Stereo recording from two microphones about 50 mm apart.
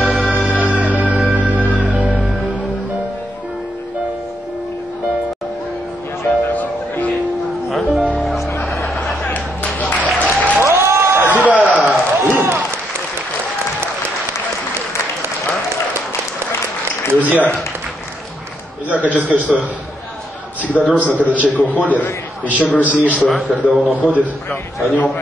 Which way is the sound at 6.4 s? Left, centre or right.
Left.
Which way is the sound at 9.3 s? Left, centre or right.
Left.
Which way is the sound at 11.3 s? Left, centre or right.
Right.